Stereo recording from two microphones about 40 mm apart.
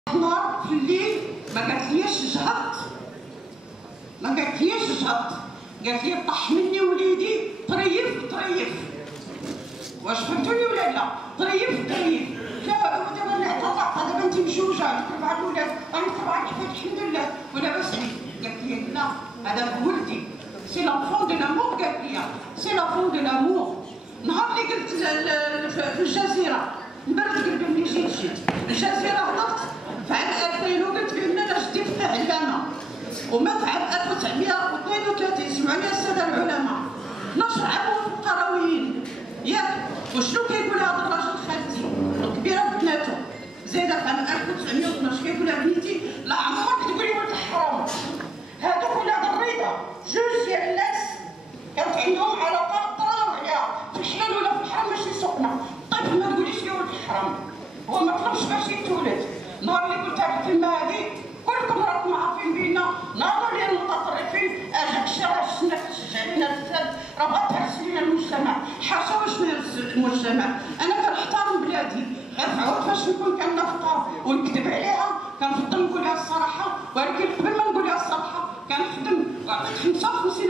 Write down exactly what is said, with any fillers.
هو في الليل ما قالتليش جهضت، ما قالتليش جهضت، قالت لي طاح مني وليدي طريف طريف. واش فهمتوني ولا لا؟ طريف طريف. لا دابا نعتذر دابا انت مجوجه عندك اربعه الاولاد، عندك اربعه كيفاش الحمد لله ولاباس بك. قالت لي لا هذا ولدي سي لافون دو لامور. قالت لي سي لافون دو لامور. نهار اللي قلت في الجزيره البرد قلبي ملي جيت جيت الجزيره هبطت في عام ألفين وقلت بان انا جدي فتح علامه، ومات في عام ألف وتسعمائة واثنين وثلاثين سمعوا لي الساده العلماء اثناش عام القرويين ياك. وشنو كيقول هذا الراجل خالتي الكبيره بناتو زايده في عام ألف وتسعمائة واثناش كيقولها بنيتي لا عمرك تقولي ولد الحرام. هذوك ولاد الرضا جوج ديال الناس كانت عندهم علاقه طراو عليها في الحلال ولا في الحرام ماشي سخنه. طيب ما تقوليش لي ولد الحرام، هو ما طلبش باش يتولد. نهار اللي قلت هذه الكلمه هذه كلكم راكم عارفين بينا نهضر لي المتطرفين اجاك شرع السنه تشجع لنا الفساد راه بغات تهرس لنا المجتمع. حاشا واش نهرس المجتمع، انا كنحترم بلادي غير عاود فاش نكون كنفقها ونكذب عليها كنفضل نقولها الصراحه، ولكن قبل ما نقولها الصراحه كنخدم وعطيت خمسة وخمسين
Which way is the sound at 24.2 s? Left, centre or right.
Right.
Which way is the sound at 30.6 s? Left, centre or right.
Right.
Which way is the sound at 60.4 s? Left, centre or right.
Right.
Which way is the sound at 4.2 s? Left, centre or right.
Right.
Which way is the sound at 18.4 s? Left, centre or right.
Right.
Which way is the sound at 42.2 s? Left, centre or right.
Right.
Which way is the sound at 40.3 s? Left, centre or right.
Right.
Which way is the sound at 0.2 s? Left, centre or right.
Right.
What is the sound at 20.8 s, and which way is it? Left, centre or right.
Speech, right.